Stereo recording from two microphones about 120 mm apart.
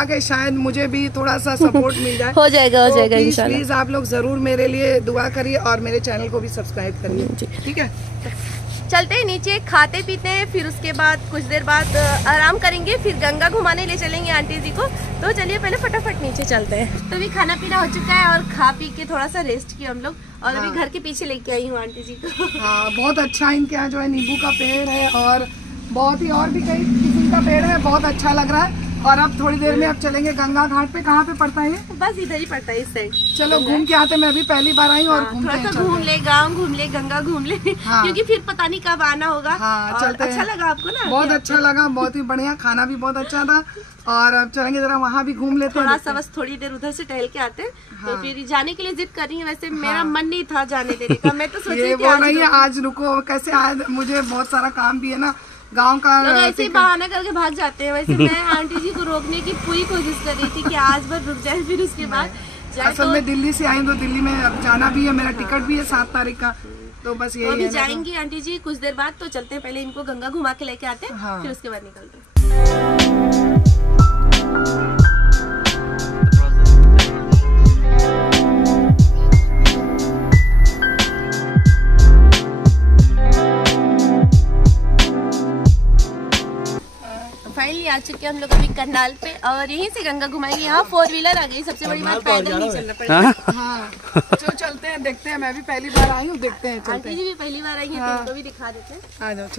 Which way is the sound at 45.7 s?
10° left (ahead or behind).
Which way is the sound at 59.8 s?
10° left (ahead or behind).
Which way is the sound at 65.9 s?
25° right (ahead or behind).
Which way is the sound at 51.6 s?
30° right (ahead or behind).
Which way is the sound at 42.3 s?
25° right (ahead or behind).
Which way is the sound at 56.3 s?
10° left (ahead or behind).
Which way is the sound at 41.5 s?
35° right (ahead or behind).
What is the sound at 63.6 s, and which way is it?
Speech, 20° right (ahead or behind).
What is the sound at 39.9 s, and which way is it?
A woman's voice, 5° left (ahead or behind).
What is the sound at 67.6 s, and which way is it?
A woman's voice, 10° left (ahead or behind).